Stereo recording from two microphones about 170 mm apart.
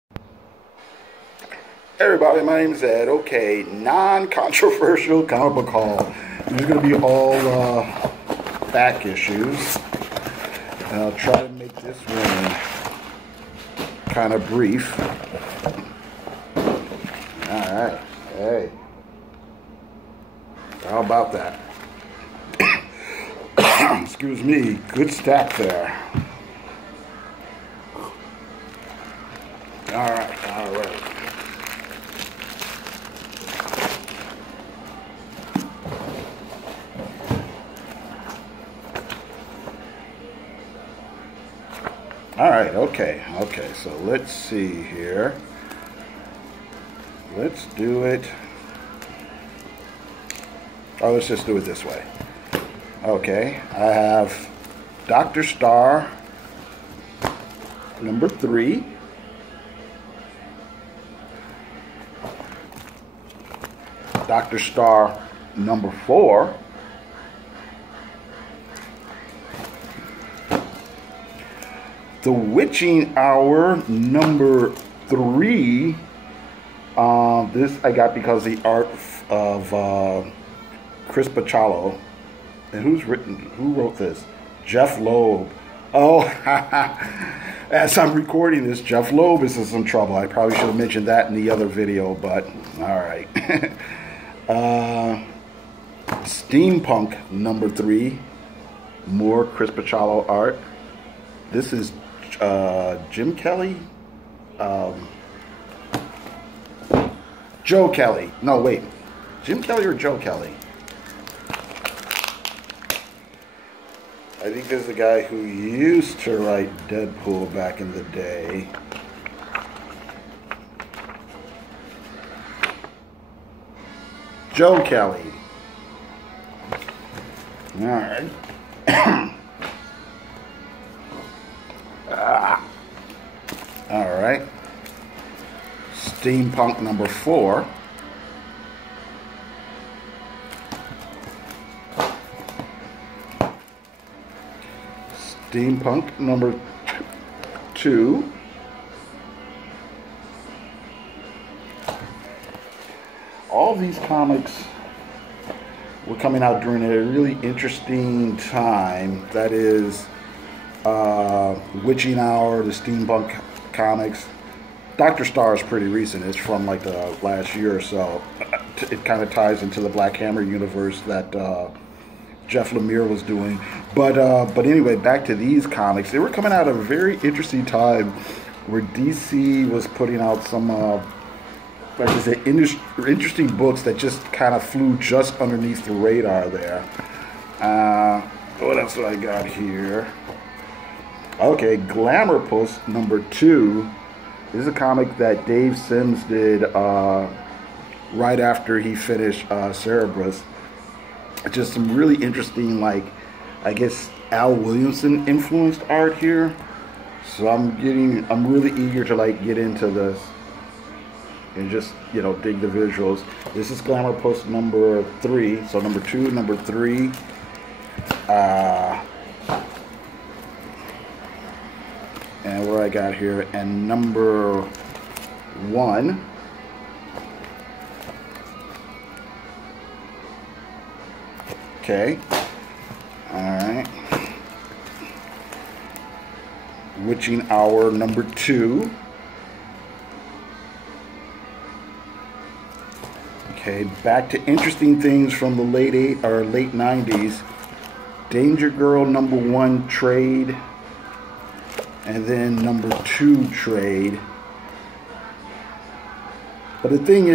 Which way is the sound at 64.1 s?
5° left (ahead or behind).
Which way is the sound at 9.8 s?
20° right (ahead or behind).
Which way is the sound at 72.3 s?
Centre (ahead or behind).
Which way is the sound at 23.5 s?
Centre (ahead or behind).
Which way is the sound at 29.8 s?
5° right (ahead or behind).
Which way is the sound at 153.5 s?
20° right (ahead or behind).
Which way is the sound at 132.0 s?
30° left (ahead or behind).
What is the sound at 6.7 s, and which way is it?
Speech, centre (ahead or behind).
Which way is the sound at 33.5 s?
10° right (ahead or behind).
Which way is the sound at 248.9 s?
Centre (ahead or behind).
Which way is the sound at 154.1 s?
35° right (ahead or behind).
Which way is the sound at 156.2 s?
Centre (ahead or behind).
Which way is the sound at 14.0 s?
5° left (ahead or behind).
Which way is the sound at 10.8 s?
Centre (ahead or behind).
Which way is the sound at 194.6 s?
5° left (ahead or behind).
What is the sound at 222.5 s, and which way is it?
Speech, centre (ahead or behind).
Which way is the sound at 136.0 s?
5° left (ahead or behind).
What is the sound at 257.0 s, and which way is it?
Speech, 10° left (ahead or behind).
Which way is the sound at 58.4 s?
10° left (ahead or behind).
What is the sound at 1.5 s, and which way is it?
Speech, 5° left (ahead or behind).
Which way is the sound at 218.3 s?
Centre (ahead or behind).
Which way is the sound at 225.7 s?
5° left (ahead or behind).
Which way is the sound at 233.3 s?
5° left (ahead or behind).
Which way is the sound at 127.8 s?
10° right (ahead or behind).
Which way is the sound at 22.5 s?
Centre (ahead or behind).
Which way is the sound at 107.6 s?
5° left (ahead or behind).